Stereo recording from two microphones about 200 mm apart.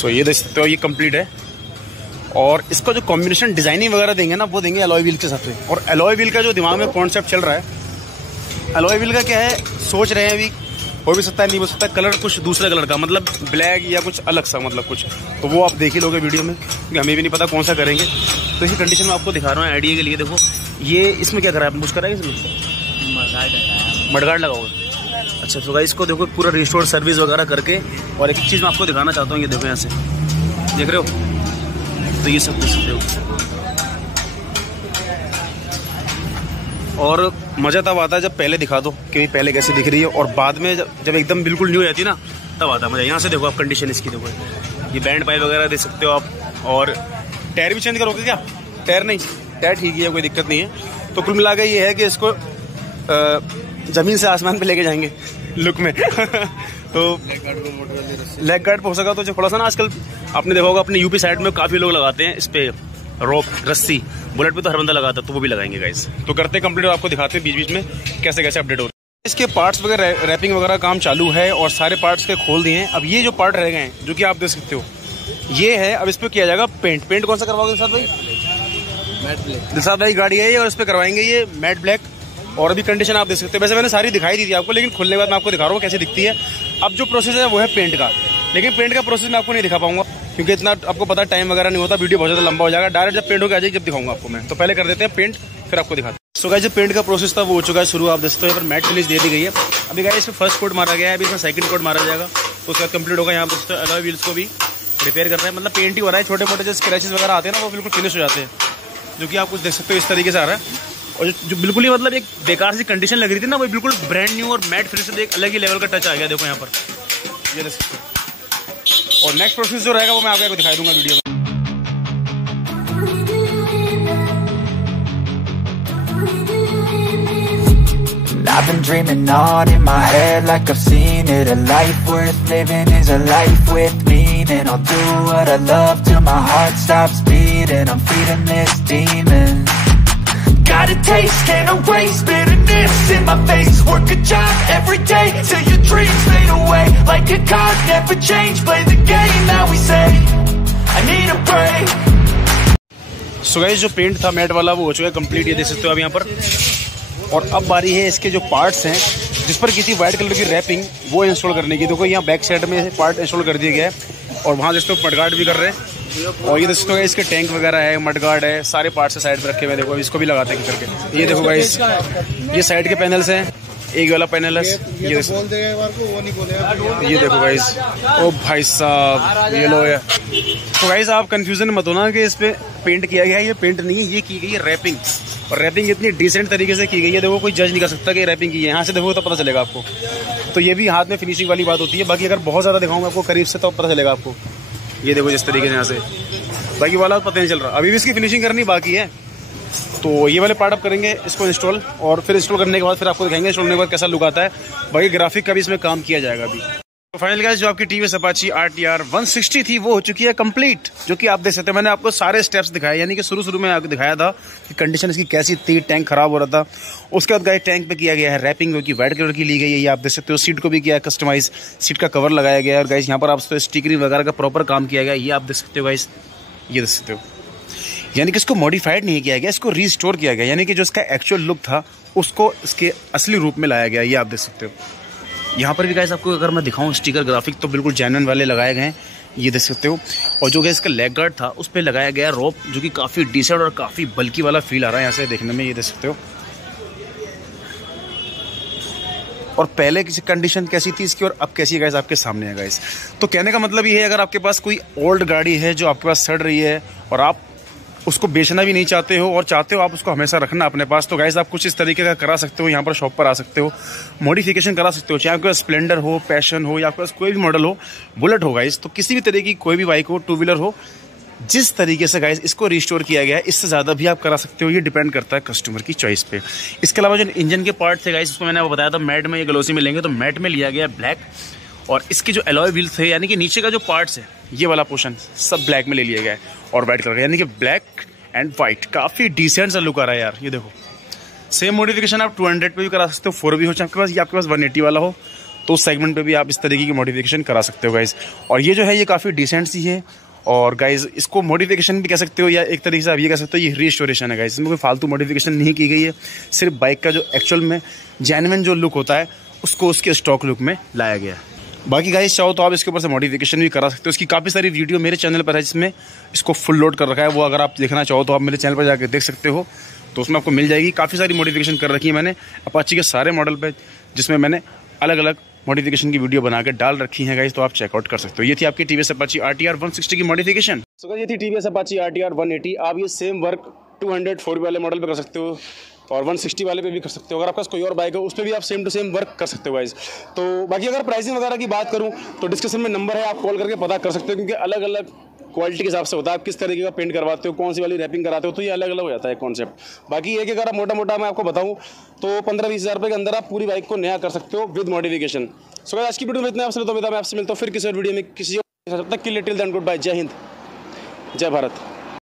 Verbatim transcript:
तो ये देख सकते हो ये कंप्लीट है। और इसका जो कॉम्बिनेशन डिजाइनिंग वगैरह देंगे ना वो देंगे अलॉय व्हील के साथ में। और अलॉय व्हील का जो दिमाग में कॉन्सेप्ट चल रहा है, अलॉय व्हील का क्या है सोच रहे हैं अभी, हो भी सकता है नहीं हो सकता है, कलर कुछ दूसरे कलर का, मतलब ब्लैक या कुछ अलग सा, मतलब कुछ तो वो आप देख ही लोगे वीडियो में, क्योंकि हमें भी नहीं पता कौन सा करेंगे। तो इसी कंडीशन में आपको दिखा रहा हूँ आइडिया के लिए। देखो ये इसमें क्या करा है, कुछ करा है इसमें मडगार्ड लगा हुआ है। अच्छा तो गाइस इसको देखो पूरा रिस्टोर सर्विस वगैरह करके। और एक चीज़ मैं आपको दिखाना चाहता हूँ, ये देखो यहाँ से देख रहे हो, तो ये सब देख सकते हो। और मज़ा तब आता है जब पहले दिखा दो कि पहले कैसे दिख रही है, और बाद में जब जब एकदम बिल्कुल न्यू रहती है ना तब आता है मज़ा। यहाँ से देखो आप कंडीशन इसकी देखो, ये बैंड पाइप वगैरह देख सकते हो आप। और टायर भी चेंज करोगे क्या? टायर नहीं, टायर ठीक ही है, कोई दिक्कत नहीं है। तो कुल मिला के ये है कि इसको आ, जमीन से आसमान पे लेके जाएंगे लुक में। तो लेग गार्ड हो सका तो जो थोड़ा सा ना आजकल आपने देखा होगा अपने यूपी साइड में काफ़ी लोग लगाते हैं इस पे रोप रस्सी, बुलेट पे तो हर बंदा लगाता है, तो वो भी लगाएंगे गाइस। तो करते कंप्लीट आपको दिखाते हैं बीच बीच में कैसे कैसे अपडेट हो रहे हैं। इसके पार्ट्स वगैरह रैपिंग वगैरह काम चालू है और सारे पार्ट्स के खोल दिए हैं। अब ये जो पार्ट रह गए हैं जो कि आप देख सकते हो ये है, अब इस पर किया जाएगा पेंट। पेंट कौन सा करवाओगे दिलशाद भाई? Matte black. दिलशाद भाई गाड़ी है और इस पर करवाएंगे ये मैट ब्लैक। और अभी कंडीशन आप देख सकते हो, वैसे मैंने सारी दिखाई दी थी आपको, लेकिन खुलने के बाद मैं आपको दिखा रहा हूँ कैसे दिखती है। अब जो प्रोसेस है वो है पेंट का, लेकिन पेंट का प्रोसेस मैं आपको नहीं दिखा पाऊंगा क्योंकि इतना आपको पता टाइम वगैरह नहीं होता, वीडियो बहुत ज़्यादा लंबा हो जाएगा। डायरेक्ट जब पेंट हो के आ जाएगी जब दिखाऊंगा आपको मैं। तो पहले कर देते हैं पेंट, फिर आपको दिखाते हैं। सो गाइस जो पेंट का प्रोसेस था वो हो चुका है शुरू। आप देख सकते हो यहाँ पर मैट फिनिश दे दी गई है। अभी गाइस इसमें फर्स्ट कोट मारा गया है, अभी इसमें सेकंड कोट मारा जाएगा, तो उसके बाद कंप्लीट होगा। यहाँ पर अलॉय व्हील्स को भी रिपेयर कर रहे हैं, मतलब पेंट ही हो रहा है। छोटे मोटे जो स्क्रैचेस वगैरह आते हैं ना वो बिल्कुल फिनिश हो जाते हैं, जो कि आप कुछ देख सकते हो इस तरीके से आ रहा है। और जो बिल्कुल ही मतलब एक बेकार सी कंडीशन लग रही थी ना वो बिल्कुल ब्रांड न्यू और मैट फिनिश से एक अलग ही लेवल का टच आ गया। देखो यहाँ पर ये देख सकते हो। और नेक्स्ट प्रोसेस जो रहेगा वो मैं आपको दिखा दूंगा वीडियो में। I've been dreaming on in my head like I've seen it. A life worth living is a life with meaning. I'll do what I love till my heart stops beating. I'm feeding this demon. Got a taste, can't erase bitterness in my face. Work a job every day till your dreams fade away. Like a card, never change, play the game that we say. I need a break. So guys जो paint था mat वाला वो हो चुका है complete, ये देख सकते हो आप यहाँ पर। और अब बारी है इसके जो पार्ट्स हैं जिस पर की थी वाइट कलर की रैपिंग वो इंस्टॉल करने की। देखो यहाँ बैक साइड में पार्ट इंस्टॉल कर दिया गया है और वहाँ जिसको मडगार्ड भी कर रहे हैं। और ये दोस्तों इसके टैंक वगैरह है, मडगार्ड है, सारे पार्ट्स साइड पे रखे हुए। देखो इसको भी लगाते हैं करके। ये देखो गाइस ये साइड के पैनल्स हैं, एक वाला पैनल है ये ये देखो गाइस। ओ भाई साहब ये लो है। तो गाइस आप कंफ्यूजन मत होना कि इस पे पेंट किया गया है, ये पेंट नहीं है, ये की गई है रैपिंग। और रैपिंग इतनी डिसेंट तरीके से की गई है, देखो कोई जज नहीं कर सकता कि रैपिंग की है। यहाँ से देखो तो पता चलेगा आपको। तो ये भी हाथ में फिनिशिंग वाली बात होती है। बाकी अगर बहुत ज़्यादा दिखाऊंगा आपको करीब से तो पता चलेगा आपको। ये देखो जिस तरीके से यहाँ से, बाकी वाला पता नहीं चल रहा। अभी भी इसकी फिनिशिंग करनी बाकी है। तो ये वाले पार्ट आप करेंगे इसको इंस्टॉल, और फिर इंस्टॉल करने के बाद फिर आपको दिखाएंगे इंस्टॉल करने के बाद कैसा लुक आता है। बाकी ग्राफिक का भी इसमें काम किया जाएगा अभी। तो फाइनल गाइस जो आपकी TVS Apache R T R one sixty थी वो हो चुकी है कंप्लीट, जो कि आप देख सकते हैं। मैंने आपको सारे स्टेप्स दिखाए, यानी कि शुरू शुरू में आपको दिखाया था कि कंडीशन इसकी कैसी थी, टैंक खराब हो रहा था। उसके बाद गाइस टैंक पे किया गया है रैपिंग, जो कि वाइट कलर की ली गई है, ये आप देख सकते हो। सीट को भी किया है कस्टमाइज, सीट का कवर लगाया गया है, और गाइस यहाँ पर आप स्टिकरिंग वगैरह का प्रॉपर काम किया गया है, ये आप देख सकते हो गाइस, ये देख सकते हो। यानी कि इसको मॉडिफाइड नहीं किया गया, इसको रीस्टोर किया गया, यानी कि जो इसका एक्चुअल लुक था उसको इसके असली रूप में लाया गया, ये आप देख सकते हो। यहाँ पर भी गाइस आपको अगर मैं दिखाऊं स्टिकर ग्राफिक तो बिल्कुल जेन्युइन वाले लगाए गए हैं, ये देख सकते हो। और जो इसका लेग गार्ड था उस पर लगाया गया रोप, जो कि काफ़ी डिसेंट और काफ़ी बल्कि वाला फील आ रहा है यहाँ से देखने में, ये देख सकते हो। और पहले की कंडीशन कैसी थी इसकी और अब कैसी है गाइस आपके सामने है गाइस। तो कहने का मतलब ये है, अगर आपके पास कोई ओल्ड गाड़ी है जो आपके पास सड़ रही है और आप उसको बेचना भी नहीं चाहते हो और चाहते हो आप उसको हमेशा रखना अपने पास, तो गाइस आप कुछ इस तरीके का करा सकते हो। यहाँ पर शॉप पर आ सकते हो, मॉडिफिकेशन करा सकते हो, चाहे आपके पास स्प्लेंडर हो, पैशन हो, या आपके पास कोई भी मॉडल हो, बुलेट हो गाइस, तो किसी भी तरीके की कोई भी बाइक हो, टू व्हीलर हो, जिस तरीके से गाइस इसको रिस्टोर किया गया है इससे ज़्यादा भी आप करा सकते हो। ये डिपेंड करता है कस्टमर की चॉइस पे। इसके अलावा जो इंजन के पार्ट थे गाइस, उसको मैंने आपको बताया था मैट में, ये ग्लोसी में लेंगे तो मैट में लिया गया ब्लैक, और इसके जो एलॉय व्हील्स थे, यानी कि नीचे का जो पार्ट्स है ये वाला पोर्शन सब ब्लैक में ले लिया गया है, और वाइट कलर, यानी कि ब्लैक एंड वाइट, काफ़ी डिसेंट सा लुक आ रहा है यार। ये देखो, सेम मॉडिफिकेशन आप टू हंड्रेड पे भी करा सकते हो, फोर भी हो चाहे आपके पास, या आपके पास वन एटी वाला हो, तो उस सेगमेंट पे भी आप इस तरीके की मॉडिफिकेशन करा सकते हो गाइज। और ये जो है ये काफ़ी डिसेंट सी है, और गाइज इसको मॉडिफिकेशन भी कह सकते हो, या एक तरीके से आप ये कह सकते हो ये रिस्टोरेशन है गाइज। इसमें कोई फालतू मॉडिफिकेशन नहीं की गई है, सिर्फ बाइक का जो एक्चुअल में जेन्युइन जो लुक होता है उसको उसके स्टॉक लुक में लाया गया है। बाकी गाइस चाहो तो आप इसके ऊपर से मॉडिफिकेशन भी करा सकते हो। इसकी काफ़ी सारी वीडियो मेरे चैनल पर है जिसमें इसको फुल लोड कर रखा है, वो अगर आप देखना चाहो तो आप मेरे चैनल पर जाकर देख सकते हो, तो उसमें आपको मिल जाएगी। काफ़ी सारी मॉडिफिकेशन कर रखी है मैंने अपाची के सारे मॉडल पे, जिसमें मैंने अलग अलग मॉडिफिकेशन की वीडियो बना के डाल रखी है गाइस, तो आप चेकआउट कर सकते हो। ये थी आपकी TVS Apache R T R one sixty की मॉडिफिकेशन। सो गाइस ये थी TVS Apache R T R one eighty. आप ये same work two hundred four वाले मॉडल पे कर सकते हो और वन सिक्सटी वाले पे भी कर सकते हो। अगर आपके पास कोई और बाइक हो उस पर भी आप सेम टू सेम वर्क कर सकते हो गाइस। तो बाकी अगर प्राइसिंग वगैरह की बात करूं तो डिस्क्रिप्शन में नंबर है, आप कॉल करके पता कर सकते हो, क्योंकि अलग अलग क्वालिटी के हिसाब से होता है, आप किस तरीके का पेंट करवाते हो, कौन सी वाली रैपिंग कराते हो, तो ये अलग अलग हो जाता है कॉन्सेप्ट। बाकी ये कि अगर आप मोटा मोटा मैं आपको बताऊं तो पंद्रह बीस हज़ार रुपये के अंदर आप पूरी बाइक को नया कर सकते हो विद मॉडिफिकेशन। सो गाइस आज की वीडियो में इतना, आपसे तो मैं आपसे मिलता हूँ फिर किसी और वीडियो में किसी और, तब तक के लिए टिल देन गुड बाय, जय हिंद, जय भारत।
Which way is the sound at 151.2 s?
Centre (ahead or behind).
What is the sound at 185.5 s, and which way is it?
Speech, 10° right (ahead or behind).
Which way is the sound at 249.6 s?
15° right (ahead or behind).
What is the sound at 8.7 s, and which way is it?
Speech, 5° right (ahead or behind).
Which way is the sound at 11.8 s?
10° right (ahead or behind).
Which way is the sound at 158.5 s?
10° right (ahead or behind).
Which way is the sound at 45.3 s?
5° right (ahead or behind).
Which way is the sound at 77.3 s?
15° right (ahead or behind).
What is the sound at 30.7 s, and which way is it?
Speech, 5° right (ahead or behind).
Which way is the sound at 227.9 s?
5° right (ahead or behind).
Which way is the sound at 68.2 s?
10° right (ahead or behind).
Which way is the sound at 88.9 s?
30° left (ahead or behind).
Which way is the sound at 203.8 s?
5° right (ahead or behind).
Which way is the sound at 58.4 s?
15° right (ahead or behind).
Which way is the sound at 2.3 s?
10° right (ahead or behind).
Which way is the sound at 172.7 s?
5° right (ahead or behind).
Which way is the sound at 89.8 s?
5° right (ahead or behind).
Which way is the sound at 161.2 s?
5° right (ahead or behind).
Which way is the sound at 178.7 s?
5° right (ahead or behind).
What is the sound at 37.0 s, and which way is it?
Speech, 5° right (ahead or behind).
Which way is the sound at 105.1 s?
10° right (ahead or behind).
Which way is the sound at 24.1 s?
5° right (ahead or behind).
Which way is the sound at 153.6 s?
10° right (ahead or behind).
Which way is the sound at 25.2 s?
15° right (ahead or behind).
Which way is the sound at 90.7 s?
10° right (ahead or behind).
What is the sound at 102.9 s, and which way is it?
Speech, 5° right (ahead or behind).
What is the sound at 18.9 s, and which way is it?
Speech, centre (ahead or behind).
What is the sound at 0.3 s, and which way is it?
Speech, 5° right (ahead or behind).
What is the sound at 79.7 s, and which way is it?
A man's voice, 15° right (ahead or behind).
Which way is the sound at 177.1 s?
10° right (ahead or behind).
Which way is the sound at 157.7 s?
5° right (ahead or behind).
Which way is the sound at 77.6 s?
30° right (ahead or behind).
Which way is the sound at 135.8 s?
Centre (ahead or behind).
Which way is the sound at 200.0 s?
5° right (ahead or behind).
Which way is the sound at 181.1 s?
10° right (ahead or behind).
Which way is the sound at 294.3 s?
15° right (ahead or behind).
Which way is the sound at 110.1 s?
5° right (ahead or behind).